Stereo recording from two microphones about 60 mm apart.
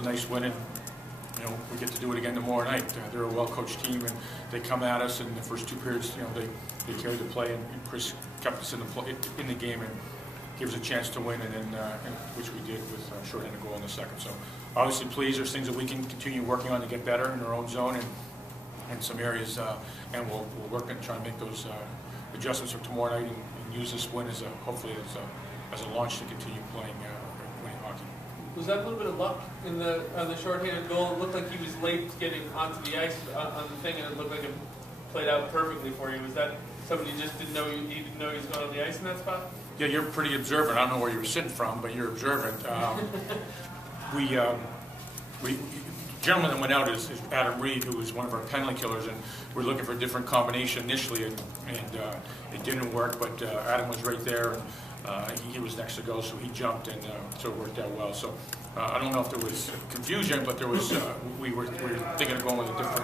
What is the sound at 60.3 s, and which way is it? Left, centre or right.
Speech, centre.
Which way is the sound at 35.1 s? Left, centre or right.
Centre.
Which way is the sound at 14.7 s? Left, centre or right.
Centre.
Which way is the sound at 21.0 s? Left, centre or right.
Centre.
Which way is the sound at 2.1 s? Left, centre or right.
Centre.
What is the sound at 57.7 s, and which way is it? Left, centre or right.
A man's voice, centre.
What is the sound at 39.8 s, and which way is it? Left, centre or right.
A man's voice, centre.